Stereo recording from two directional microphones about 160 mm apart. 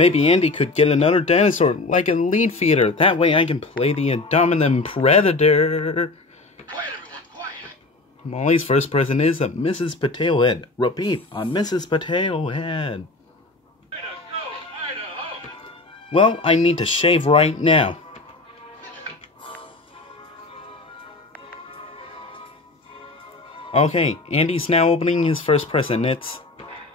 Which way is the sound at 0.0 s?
40° left (ahead or behind).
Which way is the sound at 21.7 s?
35° left (ahead or behind).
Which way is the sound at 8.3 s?
45° left (ahead or behind).